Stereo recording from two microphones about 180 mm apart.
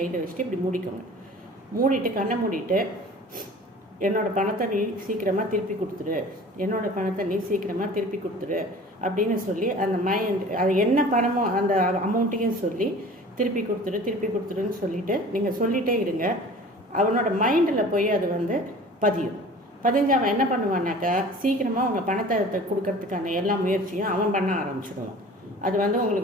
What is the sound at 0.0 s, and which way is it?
A woman's voice, 50° right (ahead or behind).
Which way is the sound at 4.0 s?
45° right (ahead or behind).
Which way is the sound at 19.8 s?
50° right (ahead or behind).